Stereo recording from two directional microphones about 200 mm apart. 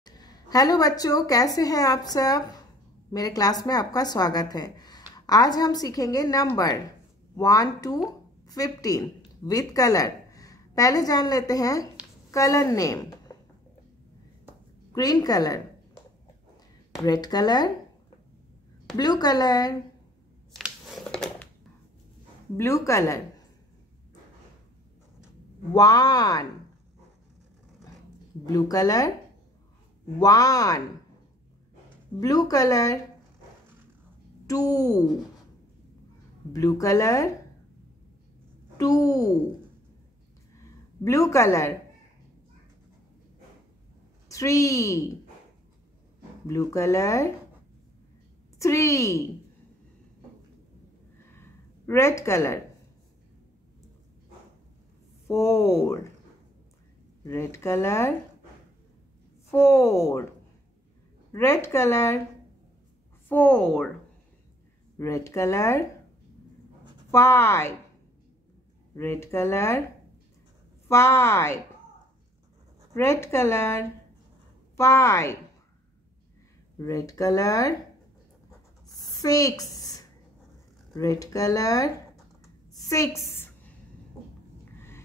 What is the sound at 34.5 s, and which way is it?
Speech, 15° left (ahead or behind).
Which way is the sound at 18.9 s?
20° left (ahead or behind).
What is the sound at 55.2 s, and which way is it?
A woman's voice, 15° left (ahead or behind).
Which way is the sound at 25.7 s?
20° left (ahead or behind).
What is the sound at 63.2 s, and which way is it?
Speech, 5° left (ahead or behind).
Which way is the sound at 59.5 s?
15° left (ahead or behind).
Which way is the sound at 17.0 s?
20° left (ahead or behind).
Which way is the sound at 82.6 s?
15° left (ahead or behind).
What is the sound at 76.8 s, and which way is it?
Speech, 15° left (ahead or behind).